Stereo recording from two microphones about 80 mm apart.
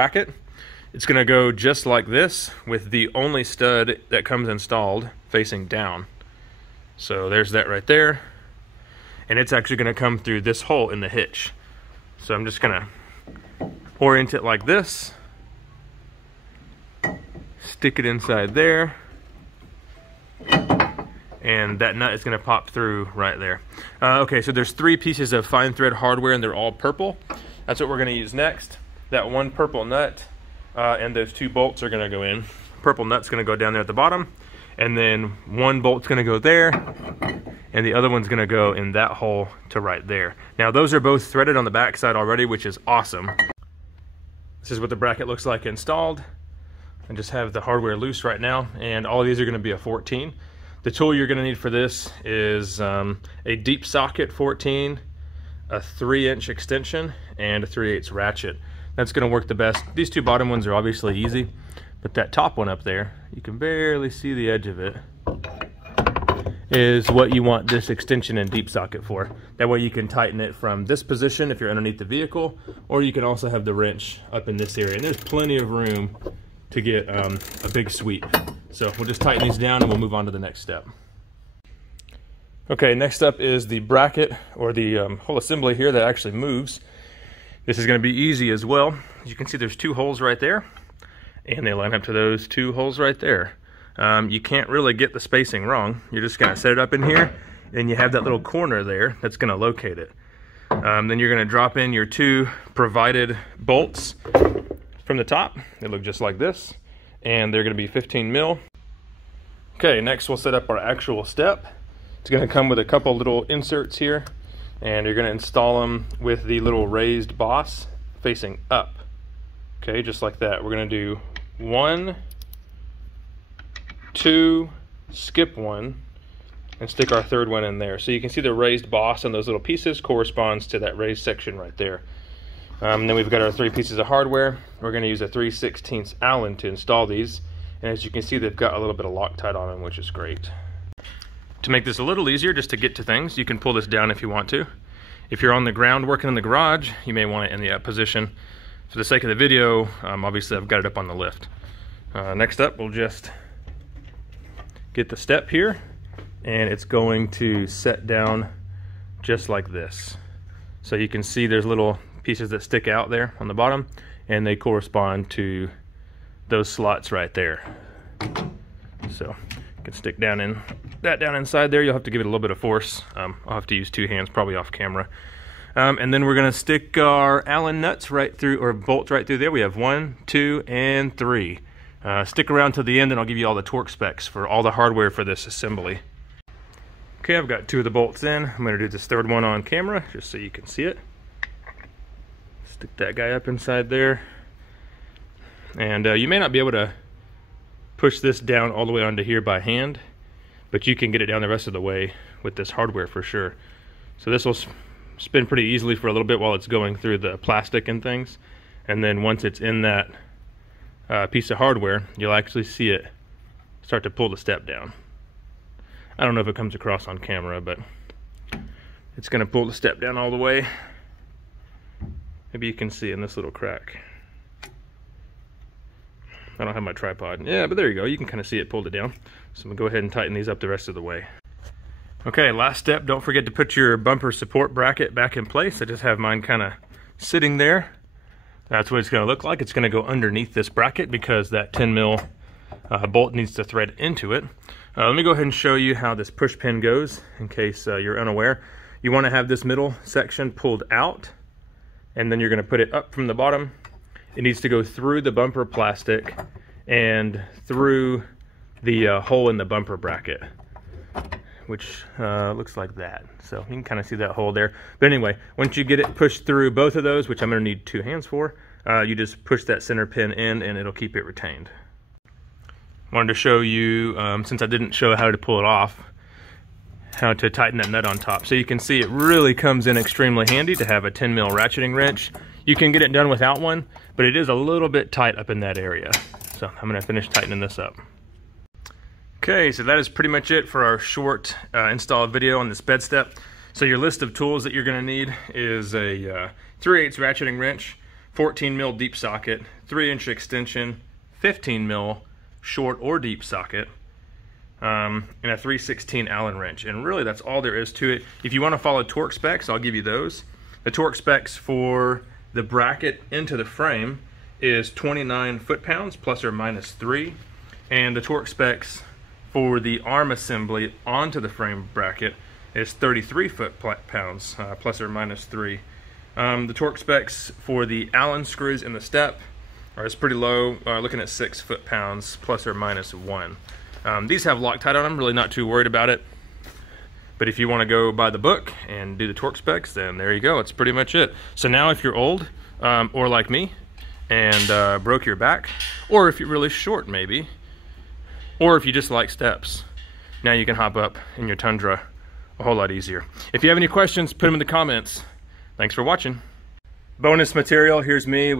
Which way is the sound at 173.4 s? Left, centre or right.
Left.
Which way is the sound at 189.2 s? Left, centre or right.
Right.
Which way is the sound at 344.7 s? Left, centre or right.
Left.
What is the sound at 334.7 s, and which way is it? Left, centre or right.
Speech, left.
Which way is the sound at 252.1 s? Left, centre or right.
Right.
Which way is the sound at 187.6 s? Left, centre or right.
Right.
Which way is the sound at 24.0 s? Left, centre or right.
Left.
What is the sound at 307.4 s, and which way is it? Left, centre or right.
Speech, left.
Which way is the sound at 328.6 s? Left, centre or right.
Left.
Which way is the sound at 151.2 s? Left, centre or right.
Left.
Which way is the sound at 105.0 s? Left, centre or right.
Left.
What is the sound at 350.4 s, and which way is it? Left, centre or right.
Speech, left.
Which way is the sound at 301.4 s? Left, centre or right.
Centre.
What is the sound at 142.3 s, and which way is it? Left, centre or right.
Speech, left.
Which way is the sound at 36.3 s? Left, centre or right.
Left.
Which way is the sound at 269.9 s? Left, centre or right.
Right.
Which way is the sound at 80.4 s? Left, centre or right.
Right.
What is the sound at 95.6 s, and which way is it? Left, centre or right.
Speech, left.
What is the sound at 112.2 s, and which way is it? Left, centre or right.
Speech, left.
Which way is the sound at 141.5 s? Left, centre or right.
Left.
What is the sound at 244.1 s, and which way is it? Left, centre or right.
Speech, left.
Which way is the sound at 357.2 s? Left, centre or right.
Left.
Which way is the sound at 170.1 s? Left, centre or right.
Centre.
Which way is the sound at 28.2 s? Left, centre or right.
Left.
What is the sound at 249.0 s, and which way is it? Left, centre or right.
Speech, right.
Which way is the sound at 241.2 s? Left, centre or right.
Centre.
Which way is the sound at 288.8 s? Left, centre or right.
Left.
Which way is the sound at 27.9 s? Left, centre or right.
Left.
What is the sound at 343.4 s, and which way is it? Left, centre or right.
Speech, left.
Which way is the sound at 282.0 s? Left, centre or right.
Left.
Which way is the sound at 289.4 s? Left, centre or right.
Left.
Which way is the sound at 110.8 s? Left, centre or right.
Left.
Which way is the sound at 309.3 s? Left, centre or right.
Left.